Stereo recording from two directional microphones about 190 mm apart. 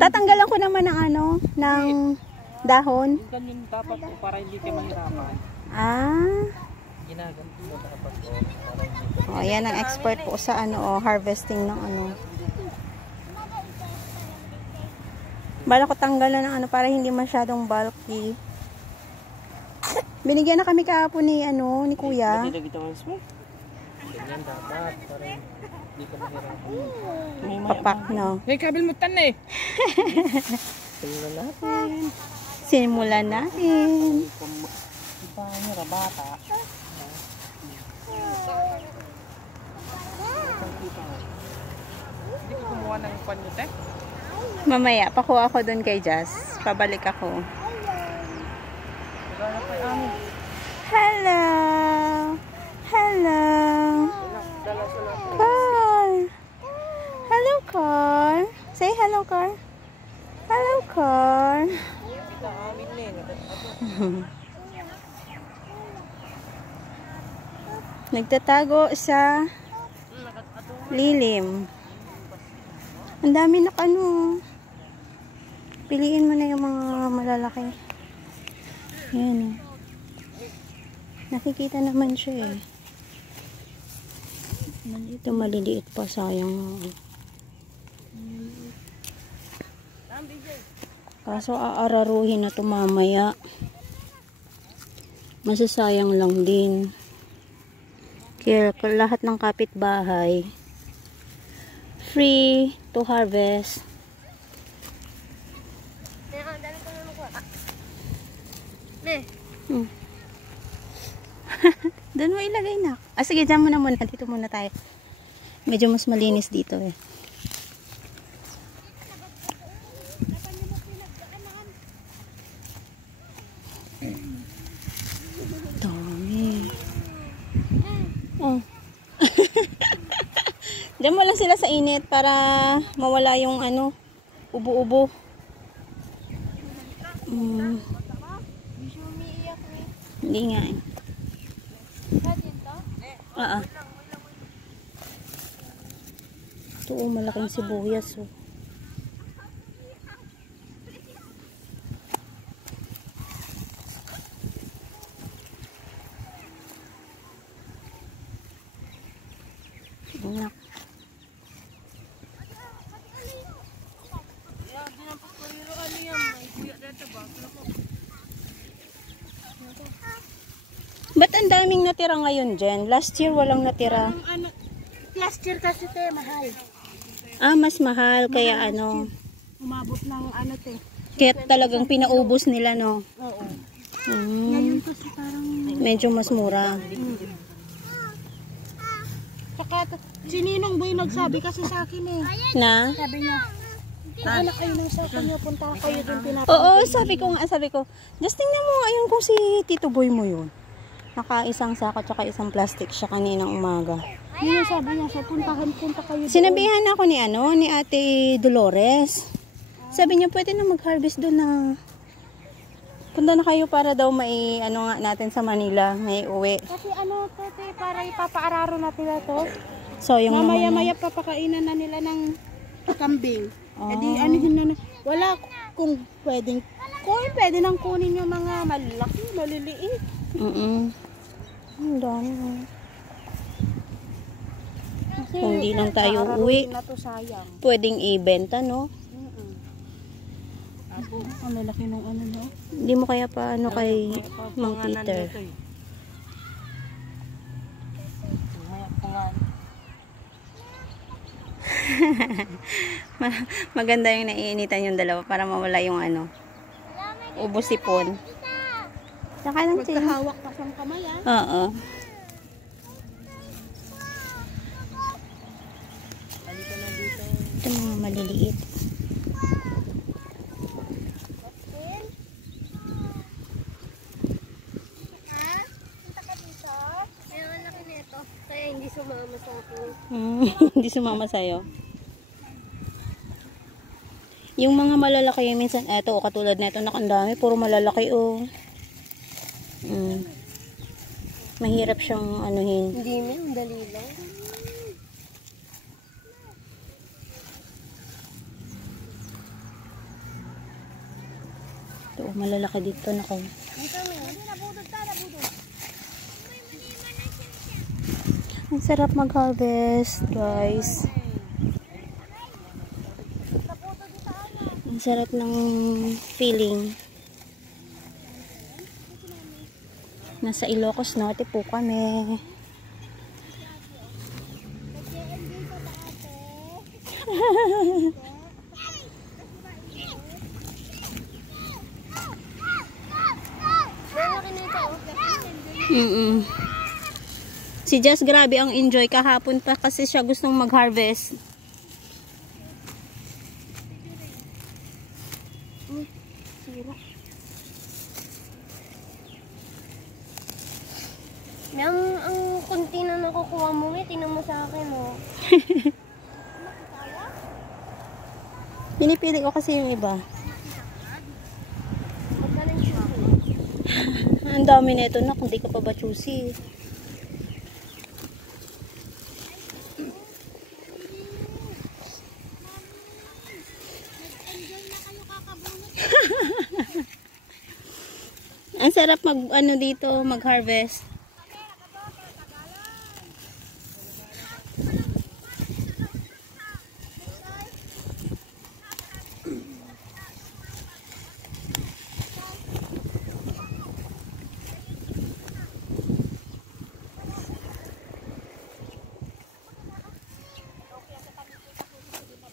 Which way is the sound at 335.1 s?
35° left (ahead or behind).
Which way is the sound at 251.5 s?
15° left (ahead or behind).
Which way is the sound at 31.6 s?
15° left (ahead or behind).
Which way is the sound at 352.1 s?
55° left (ahead or behind).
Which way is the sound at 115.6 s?
45° left (ahead or behind).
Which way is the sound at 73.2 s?
20° left (ahead or behind).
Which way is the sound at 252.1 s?
Centre (ahead or behind).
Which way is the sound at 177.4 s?
35° left (ahead or behind).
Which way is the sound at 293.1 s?
55° left (ahead or behind).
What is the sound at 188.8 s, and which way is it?
Vehicle, 15° left (ahead or behind).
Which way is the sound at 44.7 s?
5° left (ahead or behind).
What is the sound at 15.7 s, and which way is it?
A woman's voice, 10° left (ahead or behind).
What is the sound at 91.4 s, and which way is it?
Speech, 25° left (ahead or behind).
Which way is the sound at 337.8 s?
45° left (ahead or behind).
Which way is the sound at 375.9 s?
45° left (ahead or behind).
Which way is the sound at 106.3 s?
5° right (ahead or behind).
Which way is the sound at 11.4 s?
30° left (ahead or behind).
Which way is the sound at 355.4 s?
35° left (ahead or behind).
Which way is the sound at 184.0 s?
55° left (ahead or behind).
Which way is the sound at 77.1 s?
10° left (ahead or behind).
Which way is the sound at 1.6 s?
15° left (ahead or behind).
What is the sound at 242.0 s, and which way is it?
Speech, 35° left (ahead or behind).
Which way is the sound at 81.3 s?
15° left (ahead or behind).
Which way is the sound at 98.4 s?
15° left (ahead or behind).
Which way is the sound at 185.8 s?
45° left (ahead or behind).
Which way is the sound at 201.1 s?
20° left (ahead or behind).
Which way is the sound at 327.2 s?
30° left (ahead or behind).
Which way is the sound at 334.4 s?
20° left (ahead or behind).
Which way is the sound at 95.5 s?
35° left (ahead or behind).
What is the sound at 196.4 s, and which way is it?
A woman's voice, 35° left (ahead or behind).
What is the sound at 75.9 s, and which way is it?
Speech, 15° left (ahead or behind).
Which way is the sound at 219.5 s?
35° left (ahead or behind).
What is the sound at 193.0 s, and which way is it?
A child's voice, 55° left (ahead or behind).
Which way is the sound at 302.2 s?
30° left (ahead or behind).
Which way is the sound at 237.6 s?
40° left (ahead or behind).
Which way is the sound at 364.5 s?
30° left (ahead or behind).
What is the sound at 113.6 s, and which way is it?
Speech, 20° left (ahead or behind).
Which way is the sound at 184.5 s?
55° left (ahead or behind).